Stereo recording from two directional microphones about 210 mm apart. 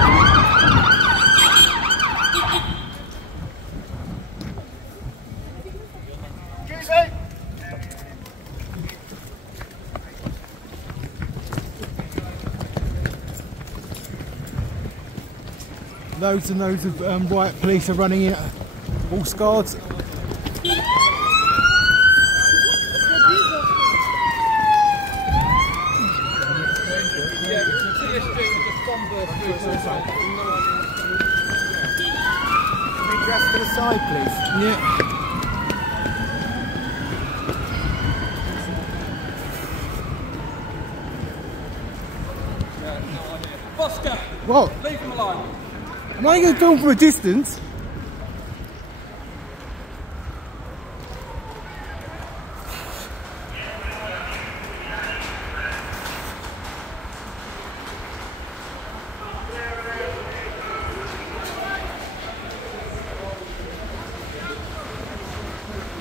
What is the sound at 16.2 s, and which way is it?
Speech, 25° right (ahead or behind).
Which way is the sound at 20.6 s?
20° left (ahead or behind).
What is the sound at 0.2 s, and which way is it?
Emergency vehicle, 20° right (ahead or behind).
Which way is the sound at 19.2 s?
15° right (ahead or behind).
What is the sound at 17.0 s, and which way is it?
Speech, 30° right (ahead or behind).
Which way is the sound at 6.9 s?
5° left (ahead or behind).